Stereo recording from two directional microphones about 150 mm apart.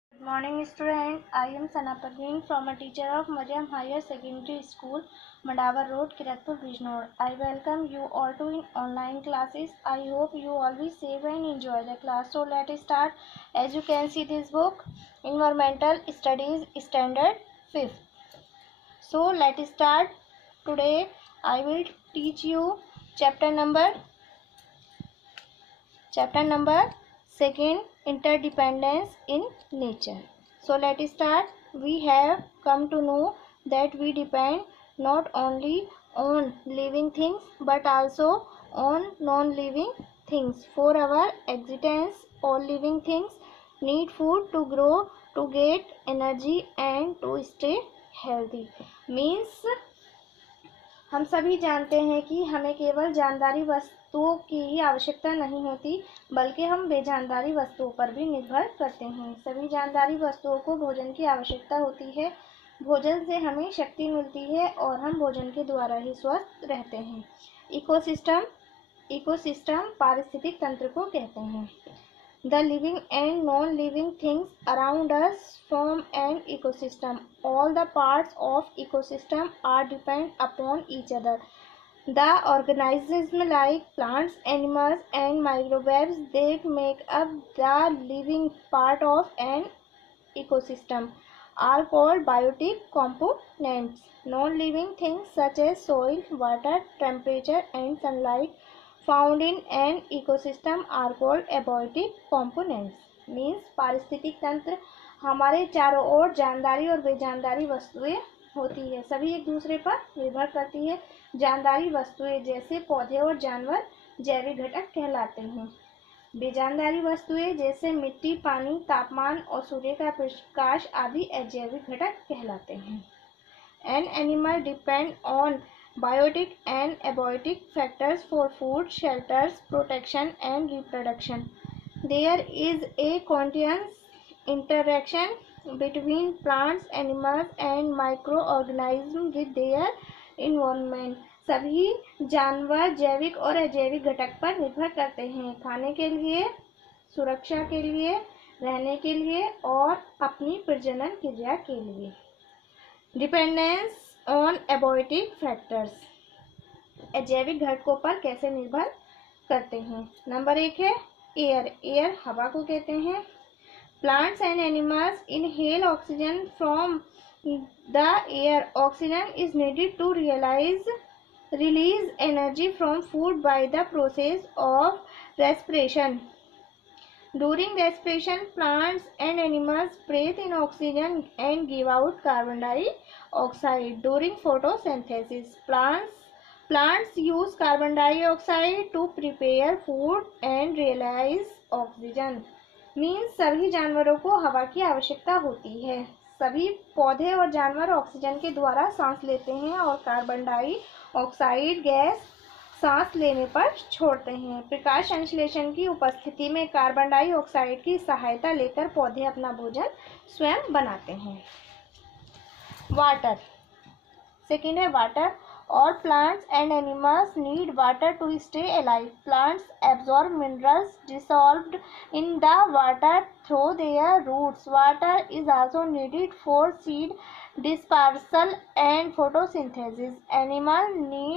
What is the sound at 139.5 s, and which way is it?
A woman's voice, 20° left (ahead or behind).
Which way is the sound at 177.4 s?
25° left (ahead or behind).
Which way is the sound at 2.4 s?
20° left (ahead or behind).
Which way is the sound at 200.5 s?
25° left (ahead or behind).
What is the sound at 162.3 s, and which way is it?
Speech, 45° left (ahead or behind).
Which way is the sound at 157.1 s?
25° left (ahead or behind).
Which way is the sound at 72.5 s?
20° left (ahead or behind).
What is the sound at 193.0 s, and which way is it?
A woman's voice, 20° left (ahead or behind).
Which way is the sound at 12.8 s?
15° left (ahead or behind).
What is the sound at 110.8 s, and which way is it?
A woman's voice, 25° left (ahead or behind).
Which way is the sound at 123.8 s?
25° left (ahead or behind).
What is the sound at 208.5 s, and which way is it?
A woman's voice, 25° left (ahead or behind).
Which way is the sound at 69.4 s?
20° left (ahead or behind).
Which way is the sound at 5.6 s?
20° left (ahead or behind).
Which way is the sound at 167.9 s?
25° left (ahead or behind).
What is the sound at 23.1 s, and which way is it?
A woman's voice, 15° left (ahead or behind).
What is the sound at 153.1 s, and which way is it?
A woman's voice, 20° left (ahead or behind).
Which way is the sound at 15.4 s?
5° left (ahead or behind).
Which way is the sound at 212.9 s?
25° left (ahead or behind).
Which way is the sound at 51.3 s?
20° left (ahead or behind).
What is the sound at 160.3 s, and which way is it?
A woman's voice, 30° left (ahead or behind).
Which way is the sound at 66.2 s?
25° left (ahead or behind).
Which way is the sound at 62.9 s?
15° left (ahead or behind).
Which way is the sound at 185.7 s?
25° left (ahead or behind).